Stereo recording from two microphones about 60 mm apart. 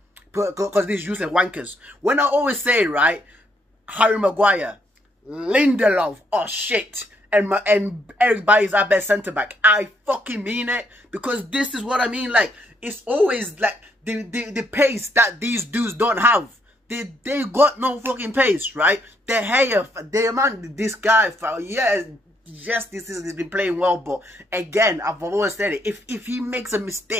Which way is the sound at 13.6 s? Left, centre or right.
Right.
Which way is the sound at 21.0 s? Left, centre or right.
Right.